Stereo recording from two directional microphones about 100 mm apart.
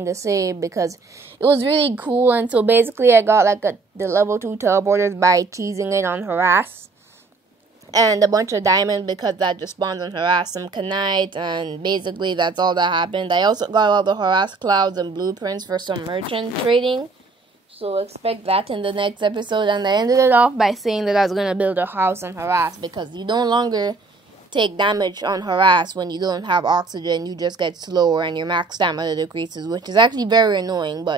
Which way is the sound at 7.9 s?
40° right (ahead or behind).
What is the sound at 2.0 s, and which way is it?
A woman's voice, 15° right (ahead or behind).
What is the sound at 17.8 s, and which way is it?
A woman's voice, 85° right.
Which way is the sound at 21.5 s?
15° right (ahead or behind).